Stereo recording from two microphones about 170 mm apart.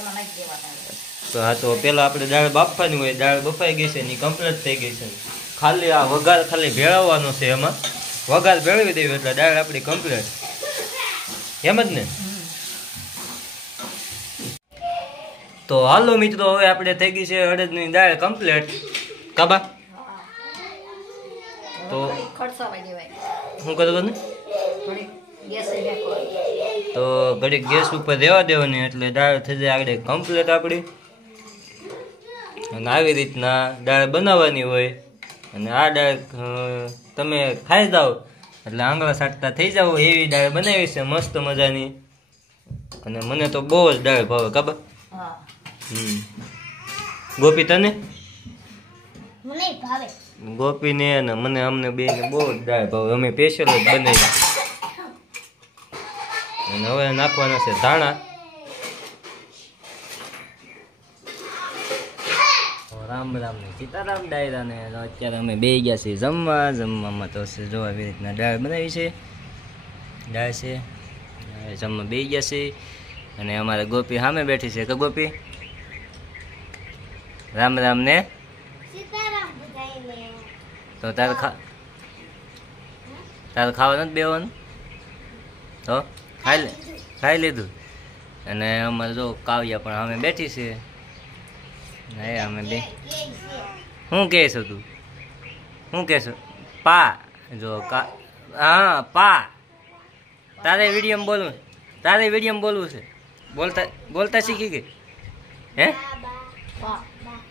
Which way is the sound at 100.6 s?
10° right (ahead or behind).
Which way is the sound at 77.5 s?
15° right (ahead or behind).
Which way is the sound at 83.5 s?
10° right (ahead or behind).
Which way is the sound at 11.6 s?
Centre (ahead or behind).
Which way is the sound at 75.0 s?
15° right (ahead or behind).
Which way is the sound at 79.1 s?
30° right (ahead or behind).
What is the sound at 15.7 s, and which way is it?
A man's voice, 5° left (ahead or behind).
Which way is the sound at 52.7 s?
35° right (ahead or behind).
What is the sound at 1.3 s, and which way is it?
Speech, 5° left (ahead or behind).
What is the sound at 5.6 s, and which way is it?
Speech, 5° right (ahead or behind).